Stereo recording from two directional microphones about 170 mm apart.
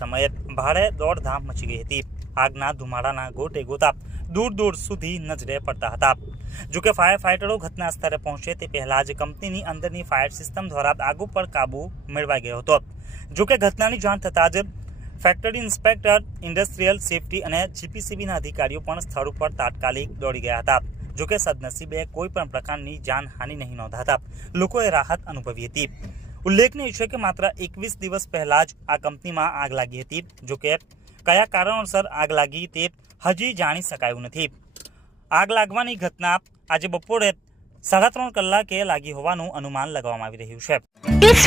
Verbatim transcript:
સમયે ભારે દોડધામ મચી ગઈ હતી। આગના ધુમાડાના ગોટે ગોતા દૂર દૂર સુધી નજરે પડતા હતા। જોકે ફાયર ફાઇટરો ઘટના સ્થળે પહોંચે તે પહેલા જ કંપનીની અંદરની ફાયર સિસ્ટમ દ્વારા આગ ઉપર કાબુ મેળવાઈ ગયો હતો। જોકે ઘટનાની જાણ થતાં જ ફેક્ટરી ઇન્સ્પેક્ટર, ઇન્ડસ્ટ્રીયલ સેફટી અને જીપીસીબીના અધિકારીઓ પણ સ્થળ ઉપર તાત્કાલિક દોડી ગયા હતા। જોકે સદનસીબે કોઈ પણ પ્રકારની જાનહાનિ નહીં નોંધાતા લોકોએ રાહત અનુભવી હતી। ઉલ્લેખનીય છે કે માત્ર એકવીસ દિવસ પહેલા જ આ કંપનીમાં આગ લાગી હતી। જોકે કયા કારણોસર આગ લાગી તે હજી જાણી શકાયું નથી। આગ લાગવાની ઘટના આજે બપોરે સાડા ત્રણ કલાકે લાગી હોવાનું અનુમાન લગાવવામાં આવી રહ્યું છે।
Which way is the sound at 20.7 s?
15° right (ahead or behind).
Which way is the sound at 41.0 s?
Centre (ahead or behind).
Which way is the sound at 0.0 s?
15° right (ahead or behind).